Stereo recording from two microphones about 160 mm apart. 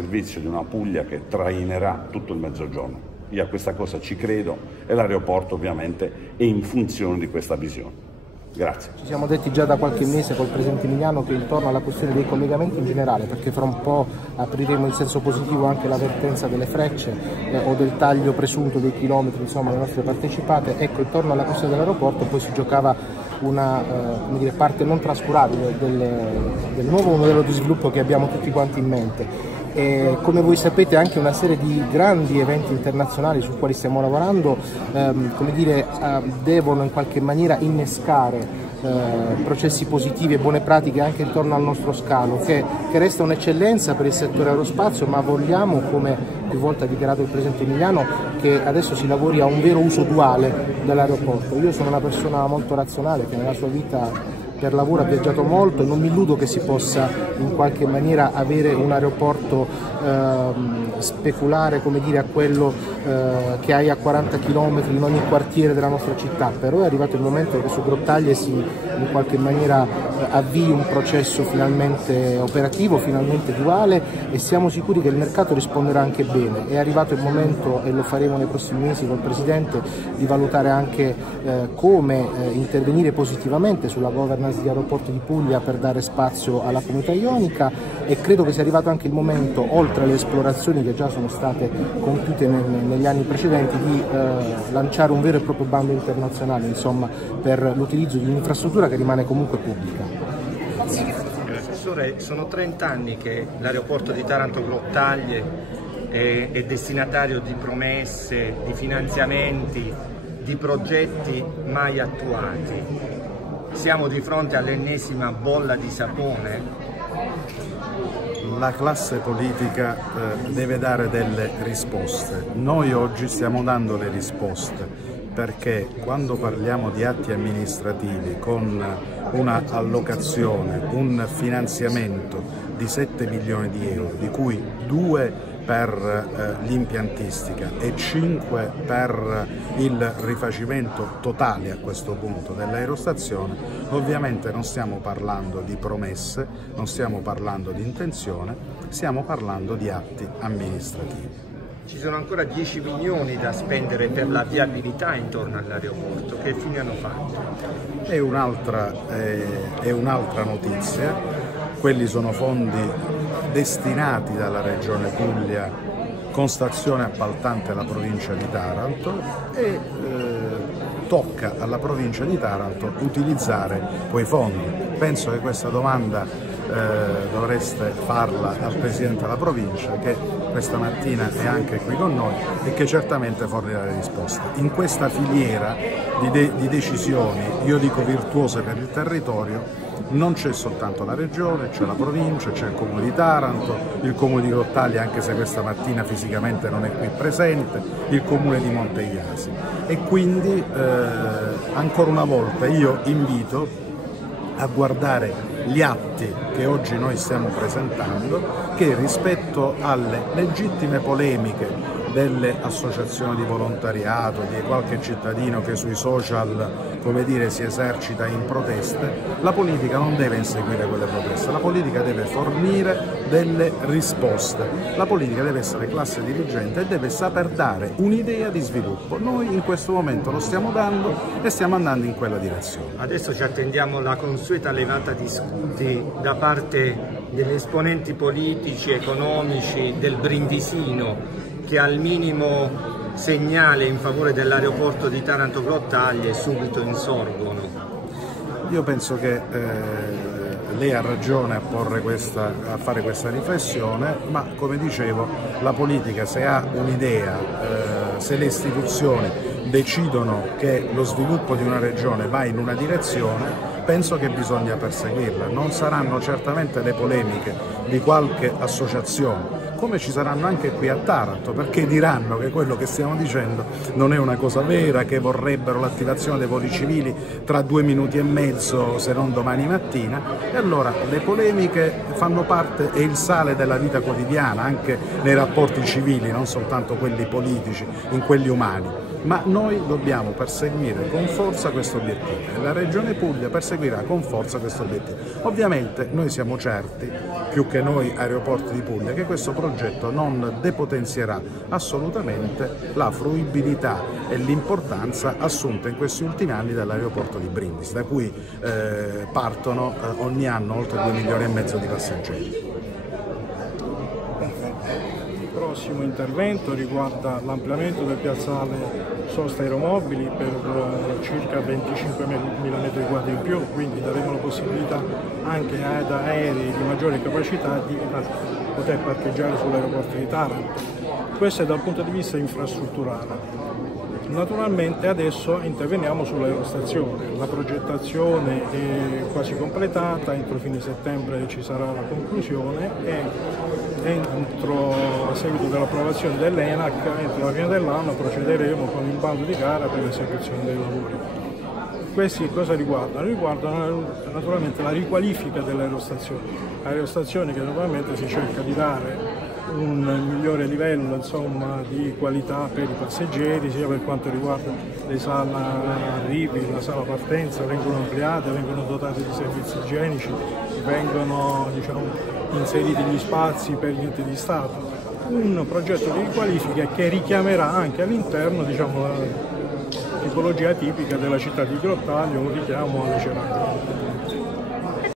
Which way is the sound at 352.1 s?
Centre (ahead or behind).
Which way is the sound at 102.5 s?
15° right (ahead or behind).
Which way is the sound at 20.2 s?
10° right (ahead or behind).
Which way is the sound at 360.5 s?
Centre (ahead or behind).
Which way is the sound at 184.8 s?
Centre (ahead or behind).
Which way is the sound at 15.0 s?
30° left (ahead or behind).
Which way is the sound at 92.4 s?
15° right (ahead or behind).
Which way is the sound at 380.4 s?
Centre (ahead or behind).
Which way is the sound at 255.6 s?
5° right (ahead or behind).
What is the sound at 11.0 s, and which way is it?
A man's voice, 10° right (ahead or behind).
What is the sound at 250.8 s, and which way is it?
Speech, centre (ahead or behind).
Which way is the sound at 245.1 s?
15° right (ahead or behind).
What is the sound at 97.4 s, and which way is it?
A man's voice, 10° right (ahead or behind).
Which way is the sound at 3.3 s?
5° right (ahead or behind).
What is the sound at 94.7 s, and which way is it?
A man's voice, 10° right (ahead or behind).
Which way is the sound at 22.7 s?
10° right (ahead or behind).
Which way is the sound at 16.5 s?
10° right (ahead or behind).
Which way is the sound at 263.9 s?
Centre (ahead or behind).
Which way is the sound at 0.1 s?
5° right (ahead or behind).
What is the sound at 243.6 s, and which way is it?
A man's voice, 20° right (ahead or behind).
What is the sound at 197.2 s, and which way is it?
A man's voice, 5° right (ahead or behind).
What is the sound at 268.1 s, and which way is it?
Speech, centre (ahead or behind).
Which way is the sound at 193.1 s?
5° right (ahead or behind).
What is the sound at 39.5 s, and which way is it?
A man's voice, 10° right (ahead or behind).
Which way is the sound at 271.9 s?
Centre (ahead or behind).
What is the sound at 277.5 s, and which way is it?
A man's voice, centre (ahead or behind).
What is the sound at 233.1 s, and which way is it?
A man's voice, 20° right (ahead or behind).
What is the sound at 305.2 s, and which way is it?
A man's voice, centre (ahead or behind).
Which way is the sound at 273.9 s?
Centre (ahead or behind).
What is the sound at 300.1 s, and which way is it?
A man's voice, centre (ahead or behind).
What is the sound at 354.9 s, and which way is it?
Speech, 5° left (ahead or behind).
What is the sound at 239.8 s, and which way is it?
A man's voice, 15° right (ahead or behind).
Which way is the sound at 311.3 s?
Centre (ahead or behind).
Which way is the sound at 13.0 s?
10° right (ahead or behind).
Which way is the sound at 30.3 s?
15° right (ahead or behind).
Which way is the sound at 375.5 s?
Centre (ahead or behind).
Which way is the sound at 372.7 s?
Centre (ahead or behind).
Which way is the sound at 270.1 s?
Centre (ahead or behind).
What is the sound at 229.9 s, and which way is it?
Speech, 5° right (ahead or behind).